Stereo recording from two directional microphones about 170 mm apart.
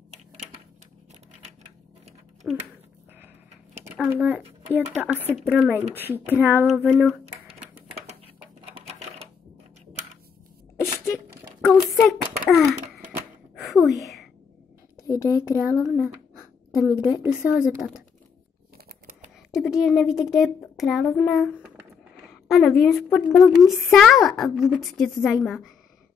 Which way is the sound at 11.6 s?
Centre (ahead or behind).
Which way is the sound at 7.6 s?
40° right (ahead or behind).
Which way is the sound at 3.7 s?
10° right (ahead or behind).